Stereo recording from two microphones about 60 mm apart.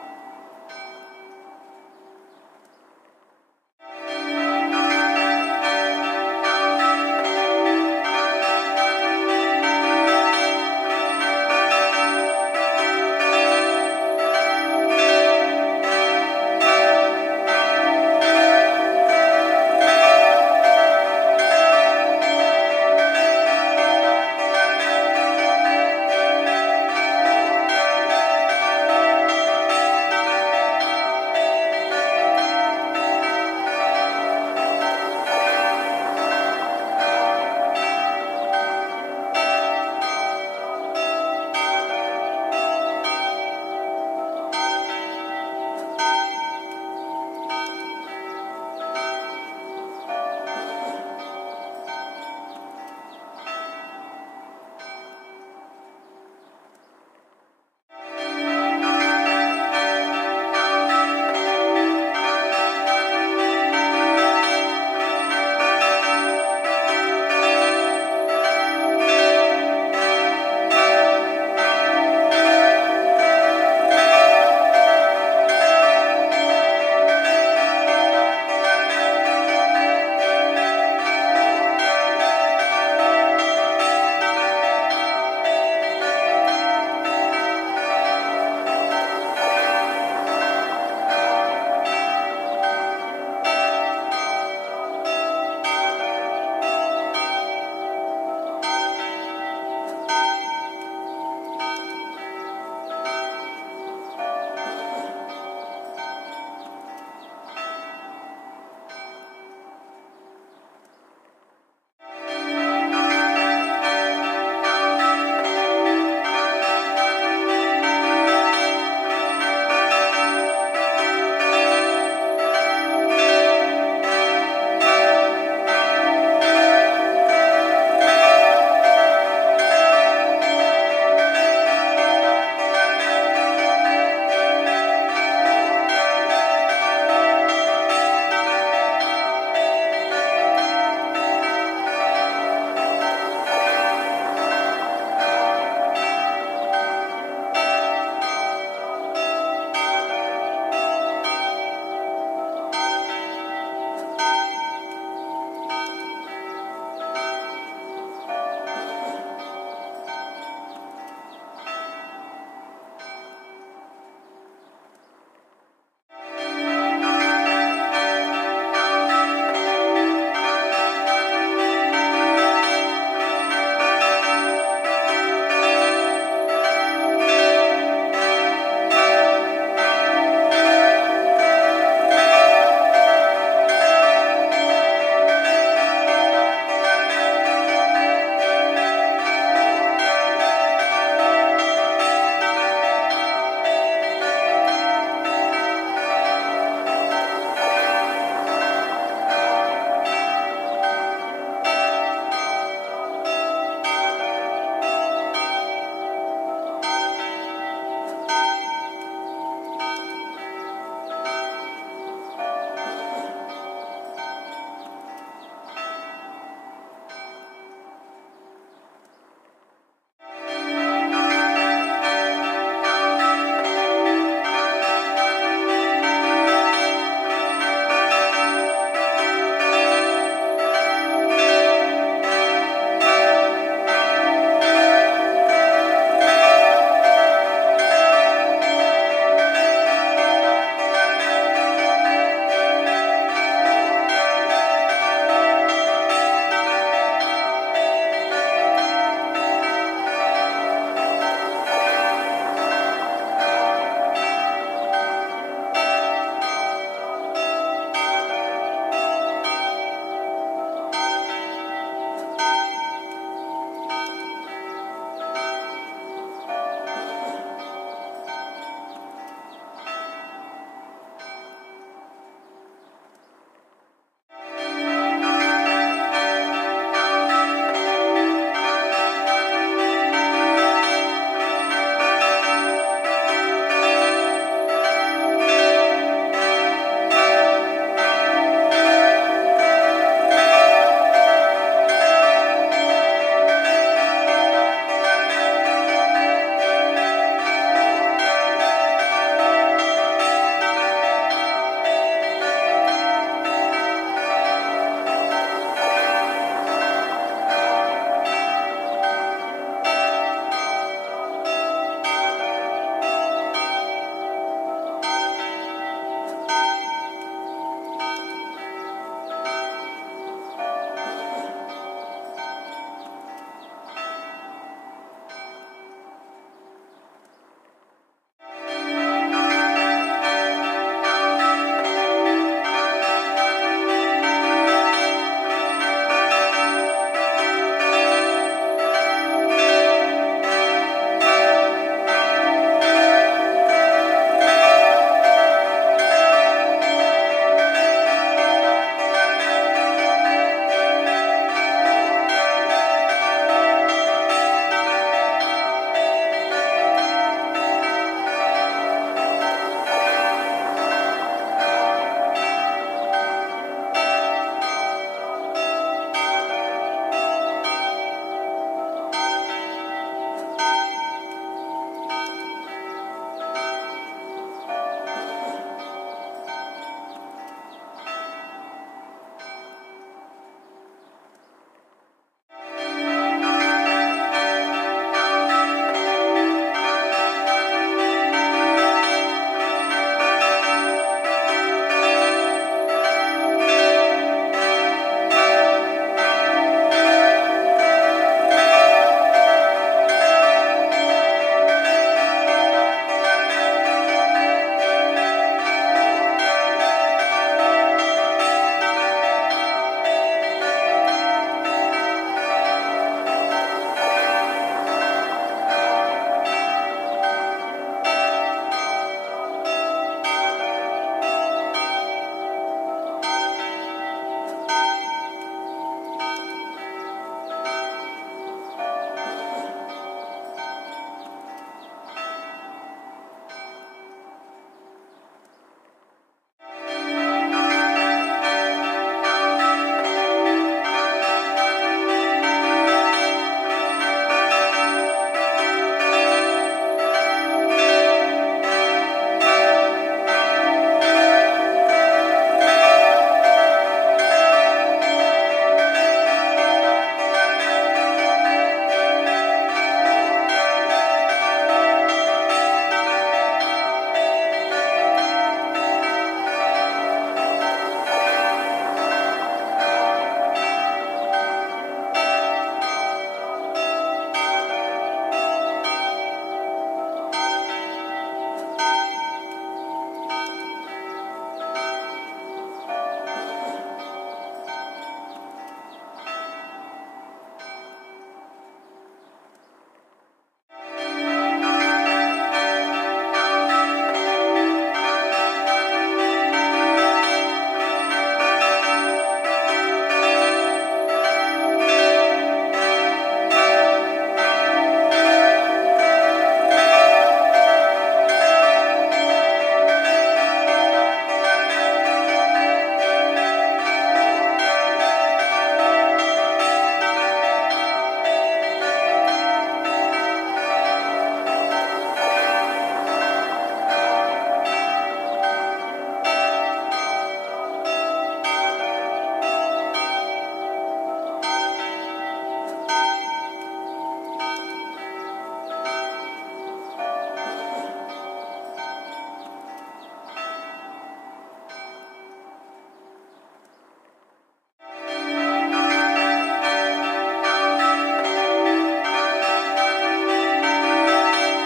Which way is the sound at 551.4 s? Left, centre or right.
Right.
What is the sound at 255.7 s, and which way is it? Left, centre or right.
Church bell, right.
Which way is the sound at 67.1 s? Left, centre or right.
Right.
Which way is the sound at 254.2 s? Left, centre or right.
Right.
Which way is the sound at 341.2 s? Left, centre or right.
Right.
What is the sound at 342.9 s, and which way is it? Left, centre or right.
Church bell, right.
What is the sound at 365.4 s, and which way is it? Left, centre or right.
Change ringing, right.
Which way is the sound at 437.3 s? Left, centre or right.
Right.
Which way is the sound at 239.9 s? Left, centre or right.
Right.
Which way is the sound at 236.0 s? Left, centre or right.
Right.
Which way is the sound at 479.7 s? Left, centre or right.
Right.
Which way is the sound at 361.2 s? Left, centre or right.
Right.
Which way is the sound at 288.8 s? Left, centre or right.
Right.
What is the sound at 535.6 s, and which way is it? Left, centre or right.
Church bell, right.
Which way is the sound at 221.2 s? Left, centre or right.
Right.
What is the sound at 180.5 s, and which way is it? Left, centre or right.
Change ringing, right.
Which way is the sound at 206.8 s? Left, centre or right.
Right.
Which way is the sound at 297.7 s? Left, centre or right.
Right.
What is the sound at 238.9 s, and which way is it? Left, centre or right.
Change ringing, right.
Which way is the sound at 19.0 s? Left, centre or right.
Right.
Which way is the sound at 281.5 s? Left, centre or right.
Right.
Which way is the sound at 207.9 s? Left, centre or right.
Right.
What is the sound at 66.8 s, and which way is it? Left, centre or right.
Change ringing, right.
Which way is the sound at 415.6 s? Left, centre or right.
Right.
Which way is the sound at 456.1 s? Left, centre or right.
Right.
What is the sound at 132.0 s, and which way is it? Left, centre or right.
Change ringing, right.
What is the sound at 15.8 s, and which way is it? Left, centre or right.
Change ringing, right.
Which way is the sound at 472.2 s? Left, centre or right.
Right.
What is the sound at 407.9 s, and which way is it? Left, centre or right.
Change ringing, right.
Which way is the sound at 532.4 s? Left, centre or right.
Right.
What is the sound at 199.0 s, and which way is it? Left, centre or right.
Change ringing, right.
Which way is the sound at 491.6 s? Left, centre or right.
Right.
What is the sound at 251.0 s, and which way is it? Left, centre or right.
Change ringing, right.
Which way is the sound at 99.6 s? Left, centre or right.
Right.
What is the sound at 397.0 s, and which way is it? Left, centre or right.
Church bell, right.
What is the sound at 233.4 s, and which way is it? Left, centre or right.
Church bell, right.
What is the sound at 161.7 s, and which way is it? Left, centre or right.
Church bell, right.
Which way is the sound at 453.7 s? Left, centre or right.
Right.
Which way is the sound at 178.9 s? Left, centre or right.
Right.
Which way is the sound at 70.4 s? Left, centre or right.
Right.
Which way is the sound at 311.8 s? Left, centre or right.
Right.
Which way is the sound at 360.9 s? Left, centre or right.
Right.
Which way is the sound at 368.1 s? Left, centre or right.
Right.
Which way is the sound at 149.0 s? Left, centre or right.
Right.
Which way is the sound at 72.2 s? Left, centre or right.
Right.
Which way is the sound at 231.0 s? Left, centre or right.
Right.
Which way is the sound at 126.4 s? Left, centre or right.
Right.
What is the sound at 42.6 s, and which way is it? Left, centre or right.
Change ringing, right.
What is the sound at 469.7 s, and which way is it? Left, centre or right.
Change ringing, right.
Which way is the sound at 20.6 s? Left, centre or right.
Right.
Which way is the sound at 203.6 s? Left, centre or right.
Right.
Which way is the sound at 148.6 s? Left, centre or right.
Right.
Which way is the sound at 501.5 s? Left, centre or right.
Right.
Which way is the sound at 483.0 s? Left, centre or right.
Right.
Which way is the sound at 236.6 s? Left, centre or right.
Right.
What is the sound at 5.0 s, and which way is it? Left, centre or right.
Change ringing, right.